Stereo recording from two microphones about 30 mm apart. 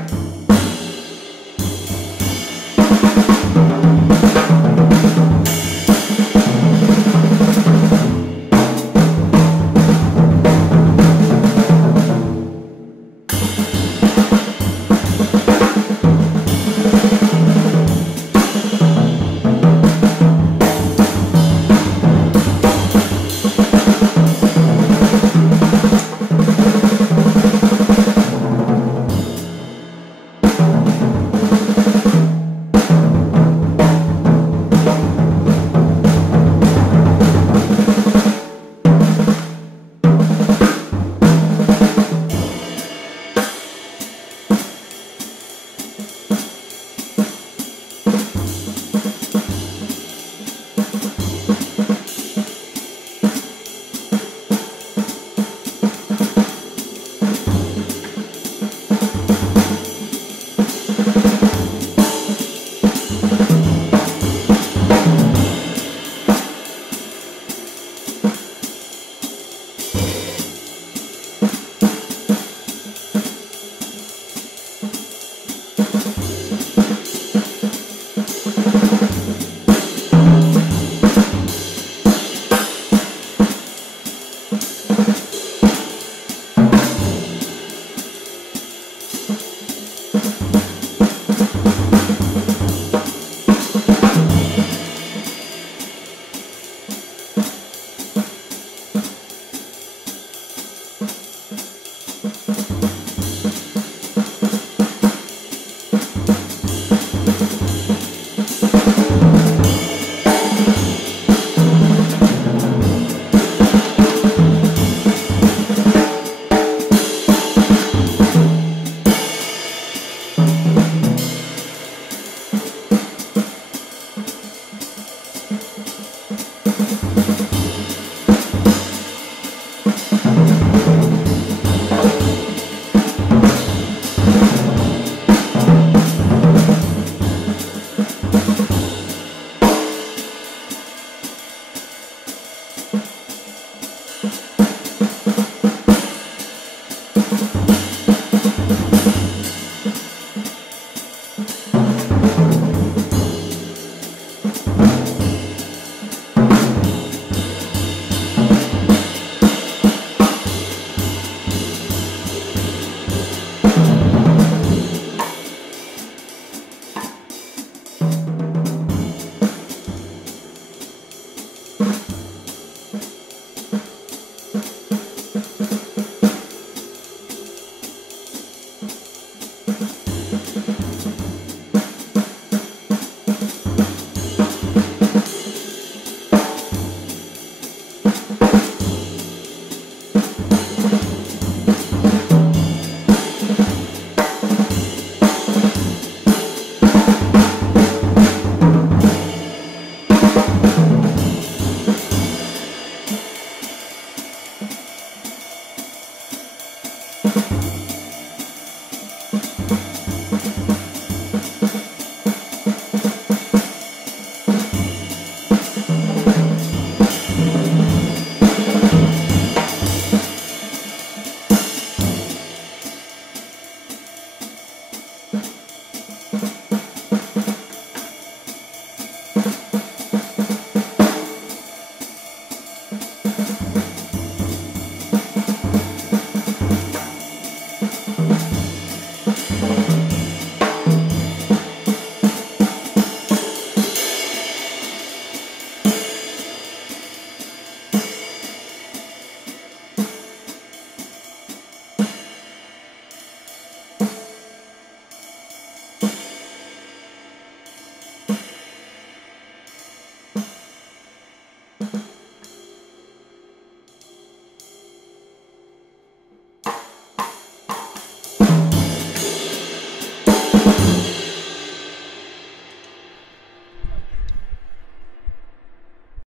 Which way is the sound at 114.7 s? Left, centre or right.
Centre.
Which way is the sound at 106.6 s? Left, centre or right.
Centre.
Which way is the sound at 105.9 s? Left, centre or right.
Centre.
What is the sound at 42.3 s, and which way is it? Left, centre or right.
Music, centre.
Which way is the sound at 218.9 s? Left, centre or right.
Centre.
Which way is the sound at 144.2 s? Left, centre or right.
Right.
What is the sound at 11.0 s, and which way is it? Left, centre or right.
Music, right.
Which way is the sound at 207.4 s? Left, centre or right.
Centre.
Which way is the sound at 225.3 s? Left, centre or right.
Right.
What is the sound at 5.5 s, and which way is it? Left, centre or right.
Drum kit, centre.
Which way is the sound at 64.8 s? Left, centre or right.
Centre.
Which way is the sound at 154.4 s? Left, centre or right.
Right.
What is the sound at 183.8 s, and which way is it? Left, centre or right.
Drum kit, right.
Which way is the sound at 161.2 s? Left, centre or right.
Centre.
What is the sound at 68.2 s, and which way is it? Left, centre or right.
Cymbal, centre.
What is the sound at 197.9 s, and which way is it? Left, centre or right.
Drum, centre.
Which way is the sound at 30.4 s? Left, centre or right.
Right.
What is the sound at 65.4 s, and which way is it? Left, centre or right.
Cymbal, centre.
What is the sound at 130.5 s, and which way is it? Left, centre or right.
Music, centre.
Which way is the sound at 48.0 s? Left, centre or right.
Right.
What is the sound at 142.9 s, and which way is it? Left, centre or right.
Drum kit, right.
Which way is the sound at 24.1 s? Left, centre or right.
Centre.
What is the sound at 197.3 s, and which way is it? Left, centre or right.
Drum, right.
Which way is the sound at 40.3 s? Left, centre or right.
Right.